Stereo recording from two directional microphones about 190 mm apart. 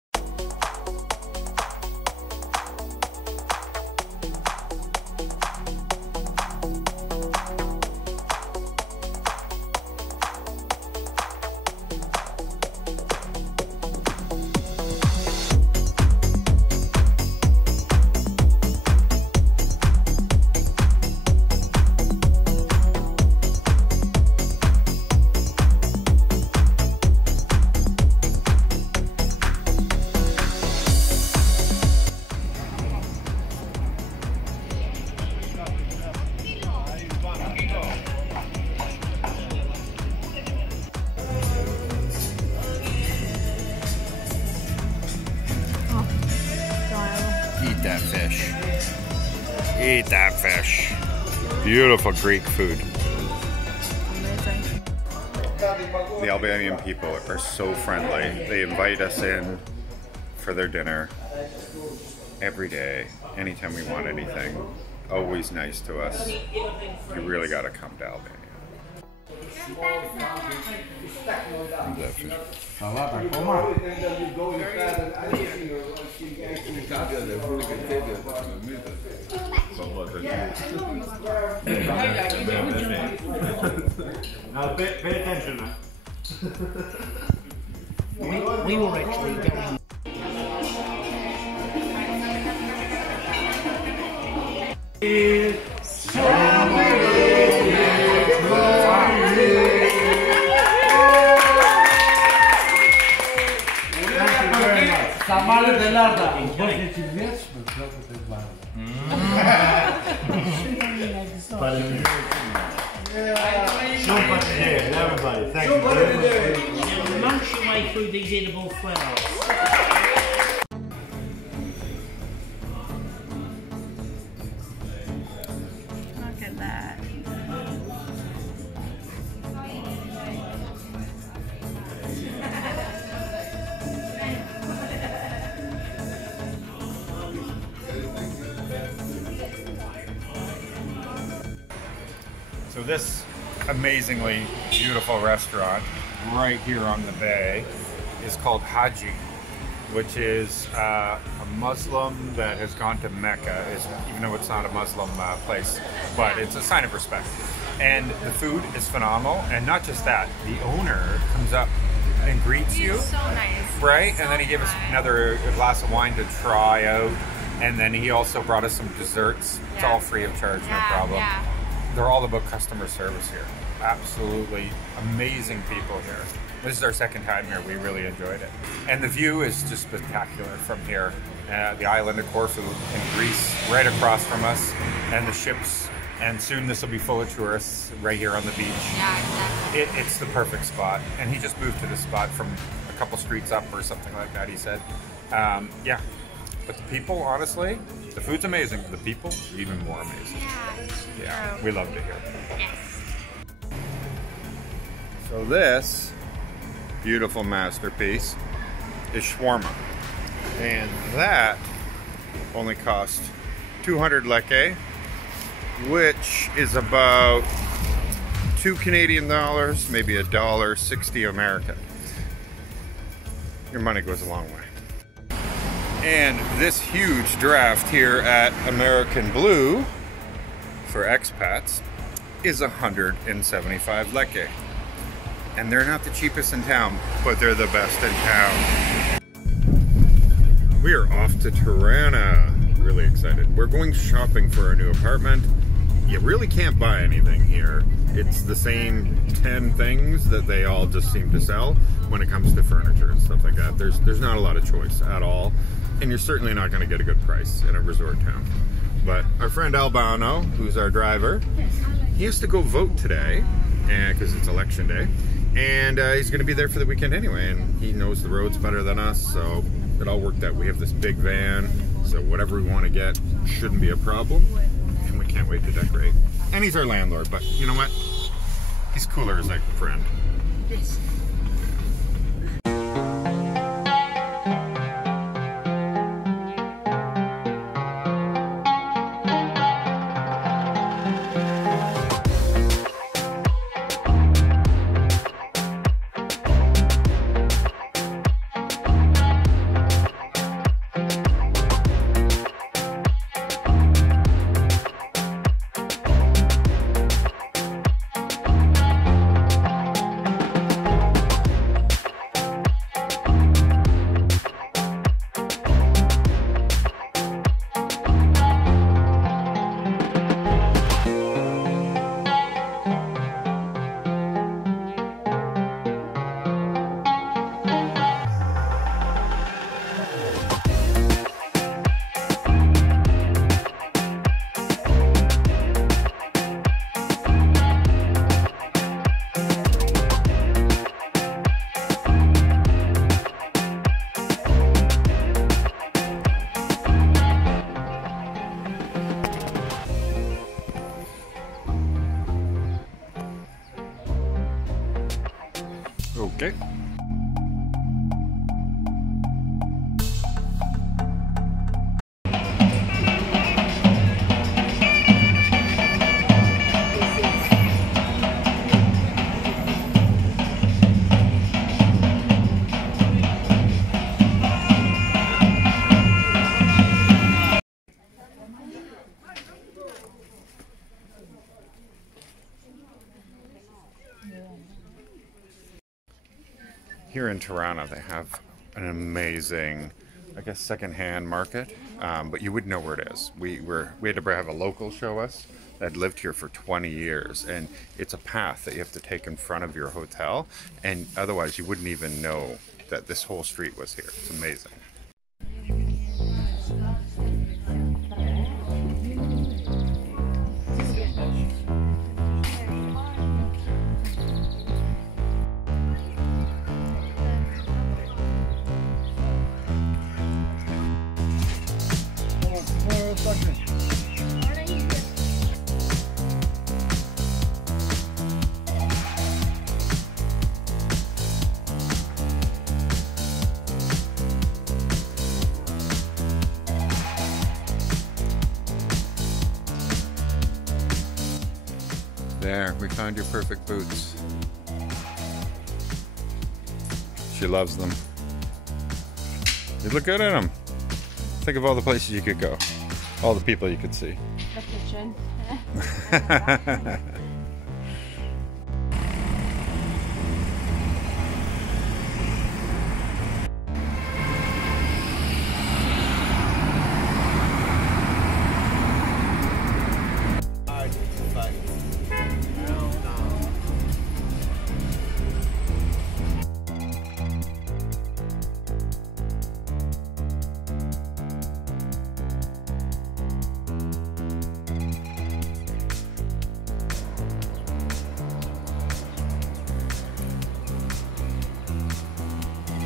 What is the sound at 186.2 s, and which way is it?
Speech, 10° right (ahead or behind).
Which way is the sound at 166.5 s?
15° right (ahead or behind).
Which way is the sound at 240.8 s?
5° right (ahead or behind).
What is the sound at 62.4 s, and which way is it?
Speech, 5° left (ahead or behind).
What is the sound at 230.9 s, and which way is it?
Speech, 10° left (ahead or behind).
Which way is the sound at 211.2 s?
Centre (ahead or behind).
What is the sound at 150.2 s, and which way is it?
Speech, 10° right (ahead or behind).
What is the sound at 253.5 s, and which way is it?
Speech, 10° right (ahead or behind).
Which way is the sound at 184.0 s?
20° right (ahead or behind).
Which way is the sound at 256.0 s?
10° right (ahead or behind).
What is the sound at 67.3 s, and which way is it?
Speech, centre (ahead or behind).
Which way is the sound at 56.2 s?
Centre (ahead or behind).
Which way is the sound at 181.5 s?
10° right (ahead or behind).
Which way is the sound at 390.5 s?
10° left (ahead or behind).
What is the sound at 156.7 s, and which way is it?
Speech, 10° right (ahead or behind).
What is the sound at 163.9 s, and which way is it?
Speech, 15° right (ahead or behind).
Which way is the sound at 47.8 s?
Centre (ahead or behind).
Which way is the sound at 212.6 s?
10° right (ahead or behind).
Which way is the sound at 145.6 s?
20° right (ahead or behind).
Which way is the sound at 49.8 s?
5° right (ahead or behind).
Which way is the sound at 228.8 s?
35° left (ahead or behind).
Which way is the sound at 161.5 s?
10° right (ahead or behind).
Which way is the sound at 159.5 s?
10° right (ahead or behind).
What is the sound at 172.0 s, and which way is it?
Speech, 15° right (ahead or behind).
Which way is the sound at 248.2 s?
5° right (ahead or behind).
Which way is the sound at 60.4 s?
10° right (ahead or behind).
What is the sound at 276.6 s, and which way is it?
Speech, 30° right (ahead or behind).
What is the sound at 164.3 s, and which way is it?
Speech, 10° right (ahead or behind).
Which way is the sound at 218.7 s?
5° left (ahead or behind).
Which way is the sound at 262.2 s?
Centre (ahead or behind).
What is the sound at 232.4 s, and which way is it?
Speech, centre (ahead or behind).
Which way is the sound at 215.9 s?
5° left (ahead or behind).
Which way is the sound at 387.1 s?
5° left (ahead or behind).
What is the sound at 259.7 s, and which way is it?
Speech, 30° right (ahead or behind).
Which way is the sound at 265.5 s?
Centre (ahead or behind).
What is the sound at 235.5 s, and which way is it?
Speech, centre (ahead or behind).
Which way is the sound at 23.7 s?
Centre (ahead or behind).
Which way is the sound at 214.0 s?
5° left (ahead or behind).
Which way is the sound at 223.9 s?
Centre (ahead or behind).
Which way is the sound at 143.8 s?
5° right (ahead or behind).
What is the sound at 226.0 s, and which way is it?
Speech, 5° right (ahead or behind).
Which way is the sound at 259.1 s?
10° right (ahead or behind).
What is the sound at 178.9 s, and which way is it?
Speech, 10° right (ahead or behind).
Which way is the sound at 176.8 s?
15° right (ahead or behind).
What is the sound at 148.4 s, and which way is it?
Speech, 15° right (ahead or behind).